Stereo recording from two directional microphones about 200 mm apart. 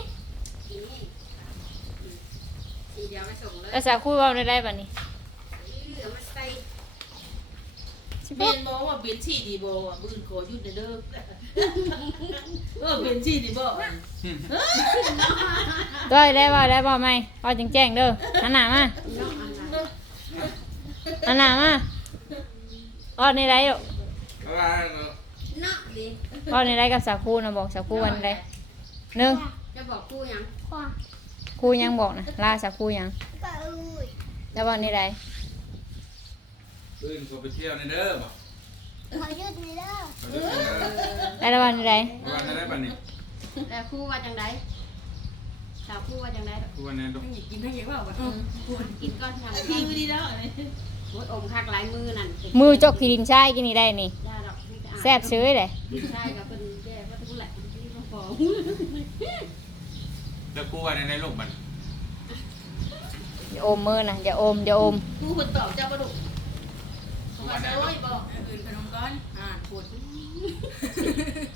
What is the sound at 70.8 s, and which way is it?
Laughter, 65° left (ahead or behind).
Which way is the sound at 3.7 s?
5° left (ahead or behind).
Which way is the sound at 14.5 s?
65° left (ahead or behind).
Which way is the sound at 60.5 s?
10° left (ahead or behind).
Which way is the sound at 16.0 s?
15° left (ahead or behind).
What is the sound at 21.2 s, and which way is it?
A woman's voice, 10° left (ahead or behind).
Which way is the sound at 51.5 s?
20° left (ahead or behind).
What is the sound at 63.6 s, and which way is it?
A woman's voice, 15° left (ahead or behind).